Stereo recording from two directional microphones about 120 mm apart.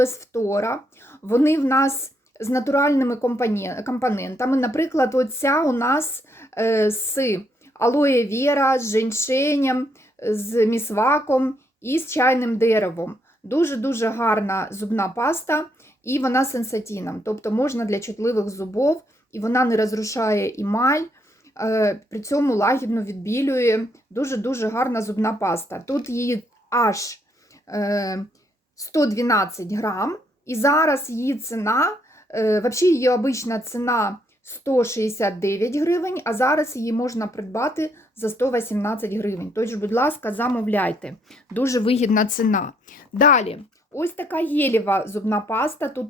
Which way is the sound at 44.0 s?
20° left (ahead or behind).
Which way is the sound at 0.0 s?
25° left (ahead or behind).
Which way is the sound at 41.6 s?
25° left (ahead or behind).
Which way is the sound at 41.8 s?
65° left (ahead or behind).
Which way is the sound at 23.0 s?
20° left (ahead or behind).